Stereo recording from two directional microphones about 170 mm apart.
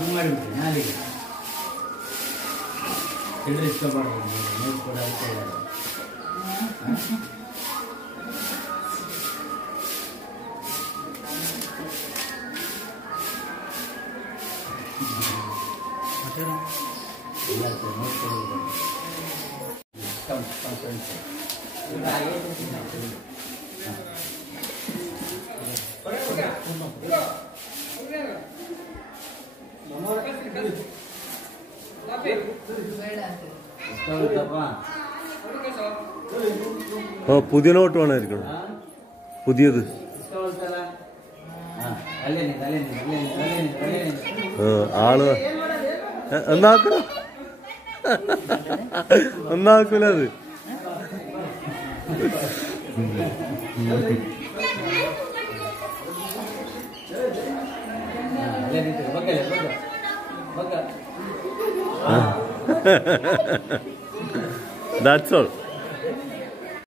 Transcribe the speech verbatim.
ಎಲ್ಲರೂ ಇಷ್ಟಪಡೋದು ನೋಡ್ಕೊಡೋದಕ್ಕೆ ನೋಡ್ಕೊಡೋದು ആ പുതിയ നോട്ട് വേണമായിരിക്കണം പുതിയത് ആള് എന്നാക്കണ എന്നാക്കൂല അത് That's all.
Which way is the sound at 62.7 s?
10° left (ahead or behind).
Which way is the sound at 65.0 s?
5° left (ahead or behind).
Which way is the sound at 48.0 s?
10° left (ahead or behind).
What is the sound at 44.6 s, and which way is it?
Speech, 15° left (ahead or behind).